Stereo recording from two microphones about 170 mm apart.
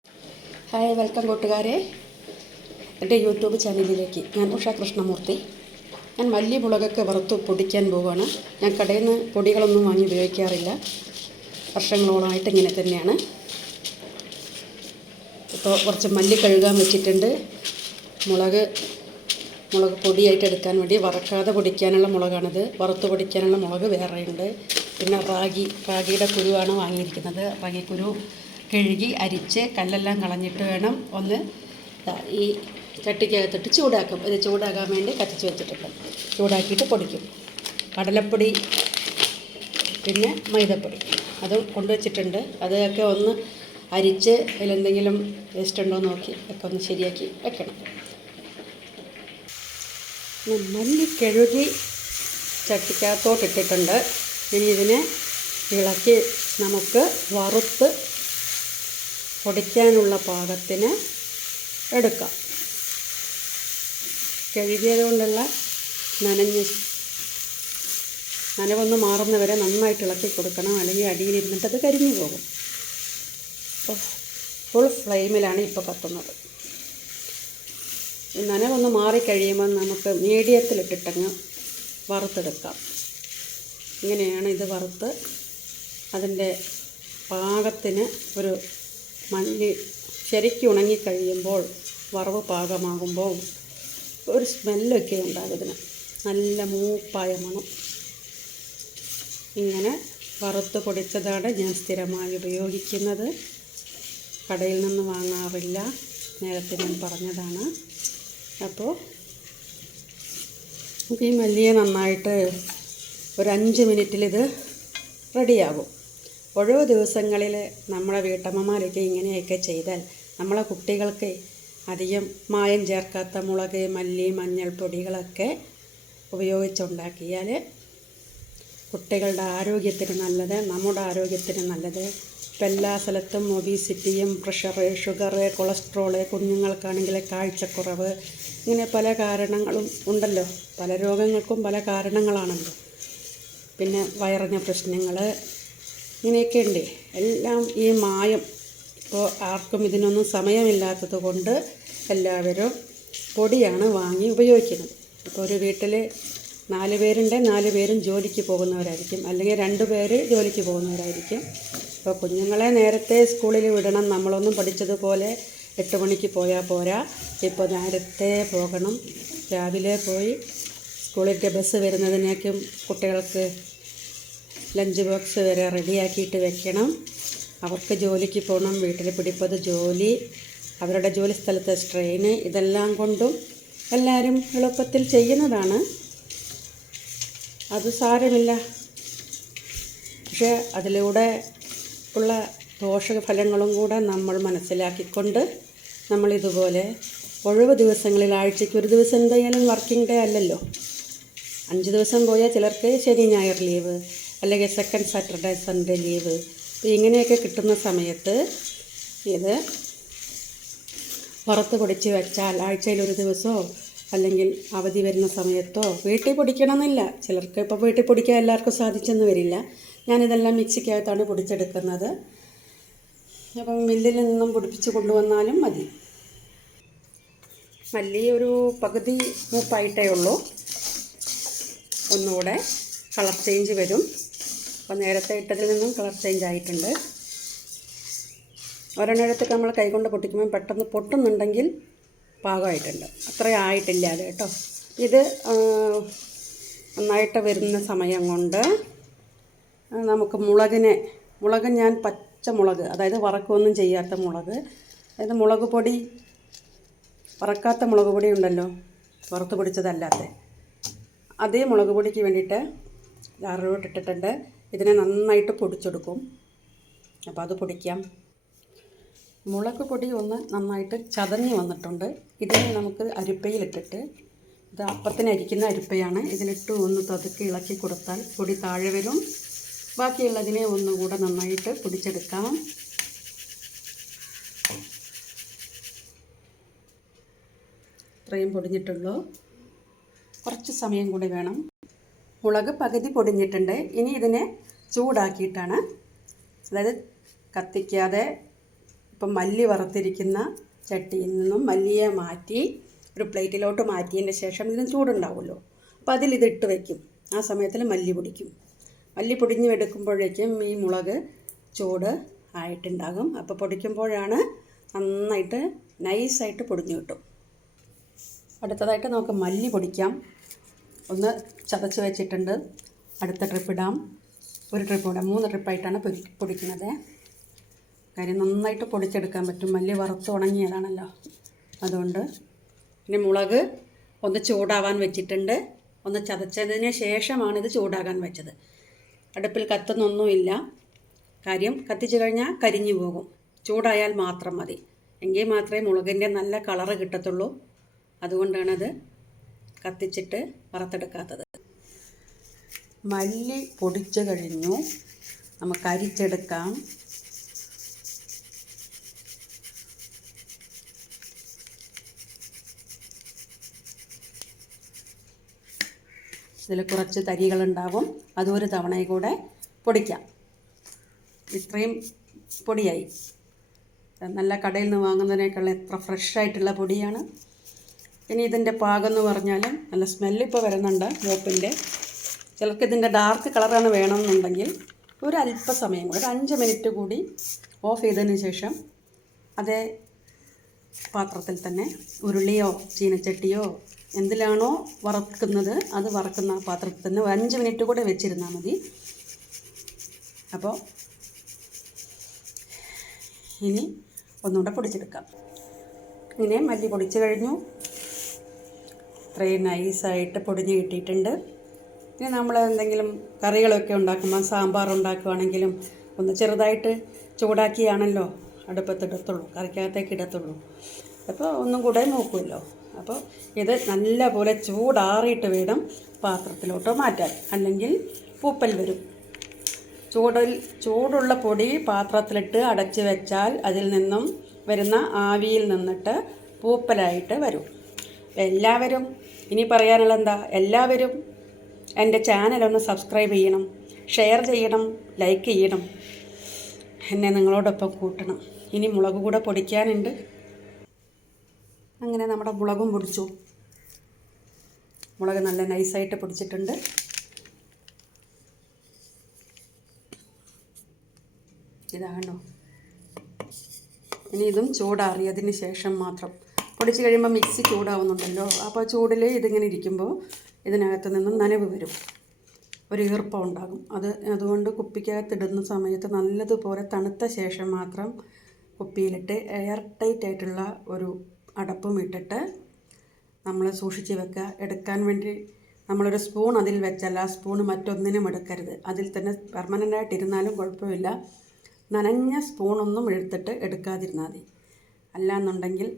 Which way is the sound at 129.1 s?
10° right (ahead or behind).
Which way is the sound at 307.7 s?
10° right (ahead or behind).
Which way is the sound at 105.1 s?
20° right (ahead or behind).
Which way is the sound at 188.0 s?
10° right (ahead or behind).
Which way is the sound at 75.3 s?
10° right (ahead or behind).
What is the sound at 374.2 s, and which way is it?
Speech, centre (ahead or behind).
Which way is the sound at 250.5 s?
Centre (ahead or behind).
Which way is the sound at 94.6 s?
10° right (ahead or behind).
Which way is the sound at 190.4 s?
10° right (ahead or behind).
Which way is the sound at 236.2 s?
15° right (ahead or behind).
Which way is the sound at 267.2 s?
15° right (ahead or behind).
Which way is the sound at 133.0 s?
10° right (ahead or behind).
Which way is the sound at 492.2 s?
15° right (ahead or behind).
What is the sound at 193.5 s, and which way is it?
Speech, 20° right (ahead or behind).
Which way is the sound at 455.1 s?
10° right (ahead or behind).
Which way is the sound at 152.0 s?
50° right (ahead or behind).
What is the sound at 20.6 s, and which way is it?
Speech, 50° right (ahead or behind).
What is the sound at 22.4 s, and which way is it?
Speech, 10° right (ahead or behind).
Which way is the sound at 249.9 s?
10° right (ahead or behind).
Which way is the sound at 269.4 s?
10° right (ahead or behind).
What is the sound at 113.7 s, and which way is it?
Speech, 10° right (ahead or behind).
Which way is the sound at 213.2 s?
40° right (ahead or behind).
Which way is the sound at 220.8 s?
5° right (ahead or behind).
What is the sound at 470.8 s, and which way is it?
Speech, 15° right (ahead or behind).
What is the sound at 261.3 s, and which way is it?
Speech, 10° right (ahead or behind).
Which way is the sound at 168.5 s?
20° right (ahead or behind).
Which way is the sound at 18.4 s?
55° right (ahead or behind).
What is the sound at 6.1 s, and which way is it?
Speech, 35° right (ahead or behind).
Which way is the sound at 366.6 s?
10° right (ahead or behind).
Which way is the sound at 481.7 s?
15° right (ahead or behind).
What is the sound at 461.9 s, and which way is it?
Speech, 10° right (ahead or behind).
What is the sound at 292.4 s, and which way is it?
A woman's voice, 15° right (ahead or behind).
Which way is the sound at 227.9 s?
10° right (ahead or behind).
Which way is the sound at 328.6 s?
Centre (ahead or behind).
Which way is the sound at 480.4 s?
Centre (ahead or behind).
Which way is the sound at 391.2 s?
5° right (ahead or behind).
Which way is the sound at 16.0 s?
40° right (ahead or behind).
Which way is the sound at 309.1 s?
15° right (ahead or behind).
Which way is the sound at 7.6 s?
50° right (ahead or behind).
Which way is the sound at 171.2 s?
10° right (ahead or behind).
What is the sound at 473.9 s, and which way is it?
Speech, 20° right (ahead or behind).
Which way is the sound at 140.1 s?
20° right (ahead or behind).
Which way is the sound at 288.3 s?
Centre (ahead or behind).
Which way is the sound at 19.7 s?
20° right (ahead or behind).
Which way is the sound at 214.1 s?
10° right (ahead or behind).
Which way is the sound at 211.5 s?
10° right (ahead or behind).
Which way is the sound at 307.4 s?
20° right (ahead or behind).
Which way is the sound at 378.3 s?
5° right (ahead or behind).